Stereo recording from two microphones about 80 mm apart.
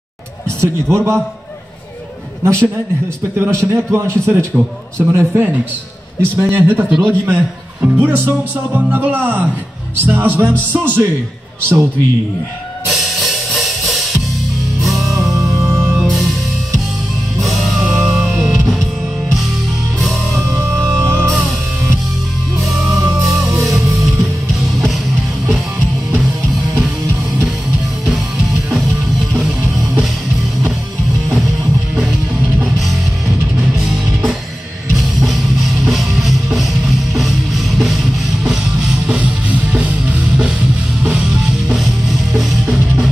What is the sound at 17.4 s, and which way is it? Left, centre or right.
Music, centre.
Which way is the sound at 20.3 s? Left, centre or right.
Right.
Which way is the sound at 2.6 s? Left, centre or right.
Right.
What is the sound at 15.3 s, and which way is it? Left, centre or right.
Music, right.